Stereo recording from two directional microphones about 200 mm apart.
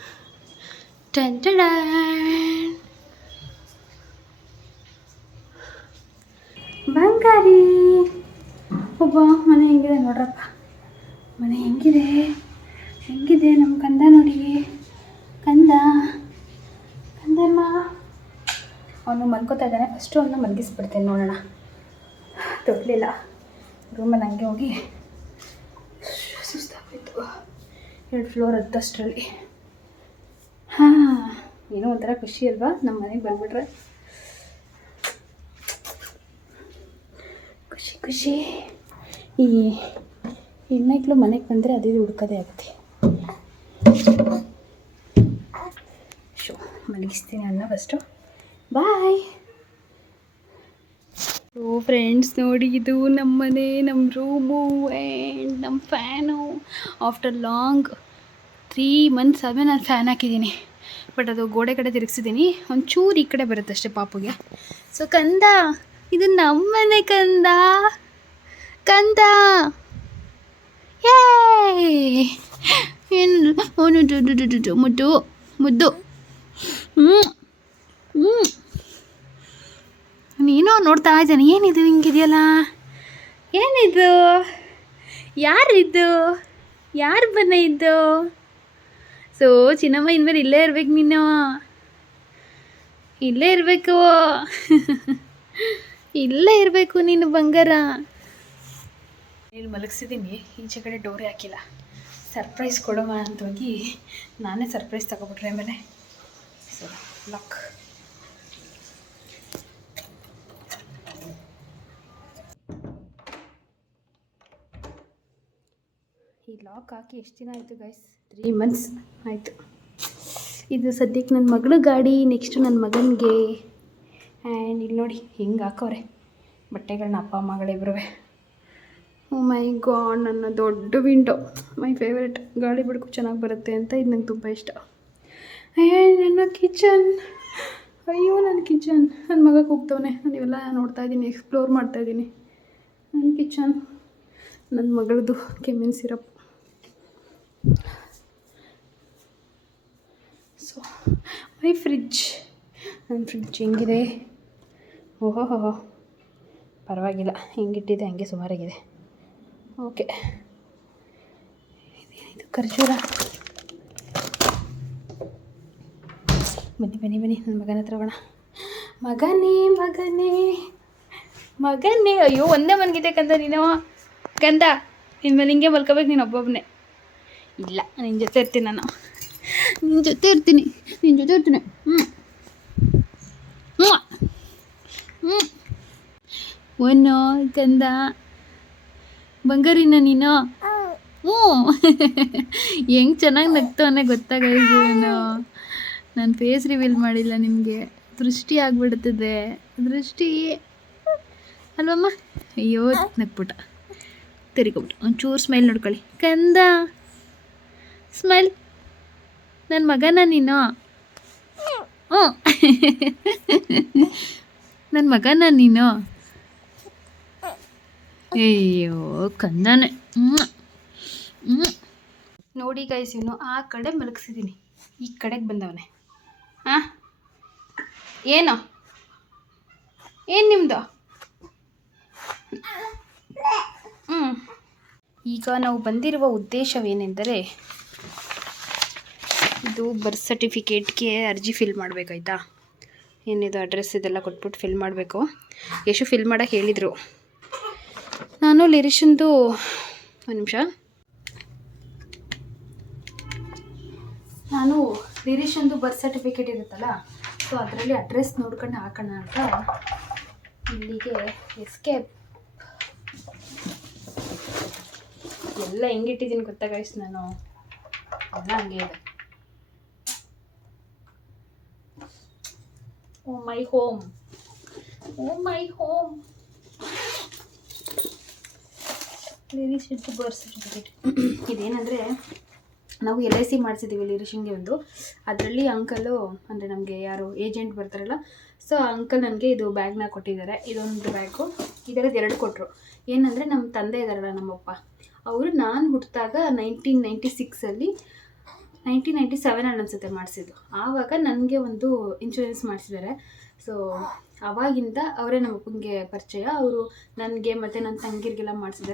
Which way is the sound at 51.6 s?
10° left (ahead or behind).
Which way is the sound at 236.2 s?
20° right (ahead or behind).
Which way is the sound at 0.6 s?
Centre (ahead or behind).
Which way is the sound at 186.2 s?
25° left (ahead or behind).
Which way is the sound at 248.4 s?
15° left (ahead or behind).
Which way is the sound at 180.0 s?
35° left (ahead or behind).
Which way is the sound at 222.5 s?
5° right (ahead or behind).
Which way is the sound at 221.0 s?
20° left (ahead or behind).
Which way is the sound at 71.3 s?
10° left (ahead or behind).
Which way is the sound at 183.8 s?
35° left (ahead or behind).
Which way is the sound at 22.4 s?
10° left (ahead or behind).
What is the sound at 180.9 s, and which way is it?
Speech, 50° left (ahead or behind).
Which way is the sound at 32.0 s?
15° left (ahead or behind).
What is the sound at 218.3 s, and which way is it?
A woman's voice, 10° left (ahead or behind).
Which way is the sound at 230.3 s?
10° right (ahead or behind).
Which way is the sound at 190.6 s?
40° left (ahead or behind).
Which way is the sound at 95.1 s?
Centre (ahead or behind).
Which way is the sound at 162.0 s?
10° right (ahead or behind).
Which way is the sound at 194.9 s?
20° left (ahead or behind).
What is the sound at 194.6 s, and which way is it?
A child's voice, 45° left (ahead or behind).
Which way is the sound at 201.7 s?
15° left (ahead or behind).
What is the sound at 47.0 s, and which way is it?
Speech, 15° left (ahead or behind).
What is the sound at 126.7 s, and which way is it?
Speech, 5° right (ahead or behind).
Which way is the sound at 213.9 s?
25° left (ahead or behind).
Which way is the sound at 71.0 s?
10° left (ahead or behind).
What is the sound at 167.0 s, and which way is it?
Speech, 5° right (ahead or behind).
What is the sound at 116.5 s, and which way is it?
A woman's voice, 10° right (ahead or behind).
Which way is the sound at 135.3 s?
Centre (ahead or behind).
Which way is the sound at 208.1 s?
10° left (ahead or behind).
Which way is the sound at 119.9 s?
5° right (ahead or behind).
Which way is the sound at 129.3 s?
15° right (ahead or behind).